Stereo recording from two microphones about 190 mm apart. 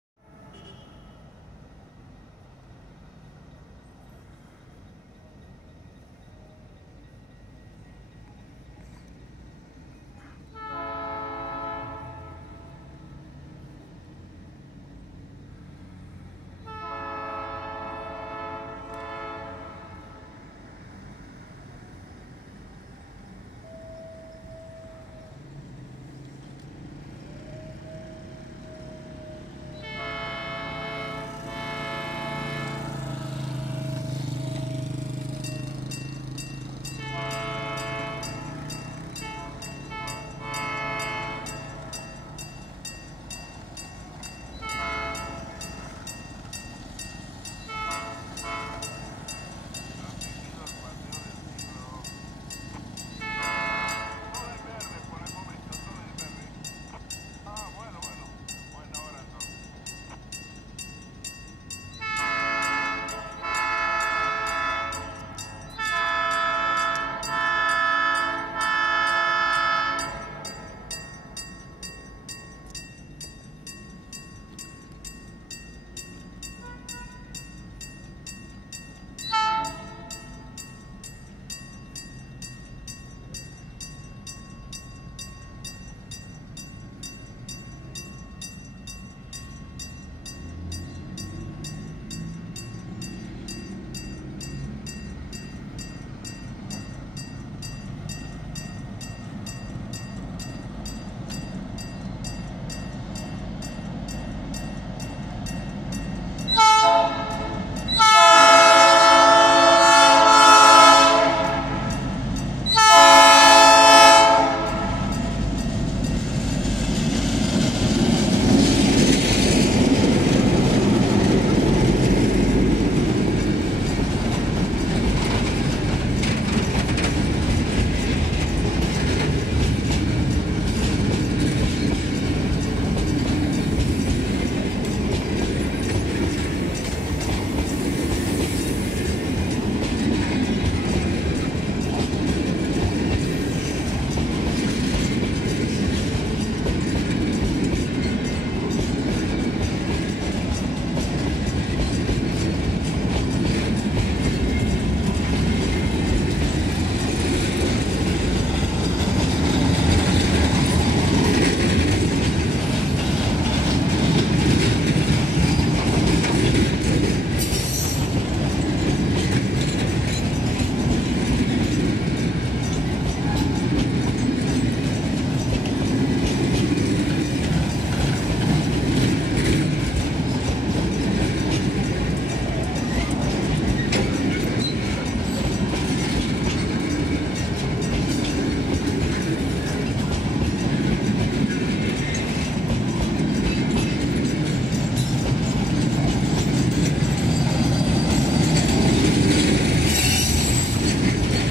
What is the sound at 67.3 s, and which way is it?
Train, centre (ahead or behind).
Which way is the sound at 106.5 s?
10° left (ahead or behind).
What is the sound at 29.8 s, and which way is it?
Train, 5° left (ahead or behind).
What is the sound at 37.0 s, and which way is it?
Train, 5° left (ahead or behind).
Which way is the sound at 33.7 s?
15° right (ahead or behind).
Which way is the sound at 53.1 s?
5° left (ahead or behind).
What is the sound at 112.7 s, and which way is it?
Train, 5° left (ahead or behind).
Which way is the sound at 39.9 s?
5° left (ahead or behind).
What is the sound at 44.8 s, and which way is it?
Train, 5° left (ahead or behind).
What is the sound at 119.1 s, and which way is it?
Train, 60° right (ahead or behind).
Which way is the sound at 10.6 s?
25° left (ahead or behind).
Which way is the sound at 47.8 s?
5° left (ahead or behind).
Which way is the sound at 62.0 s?
5° left (ahead or behind).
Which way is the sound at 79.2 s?
5° left (ahead or behind).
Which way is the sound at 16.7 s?
5° left (ahead or behind).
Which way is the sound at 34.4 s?
35° right (ahead or behind).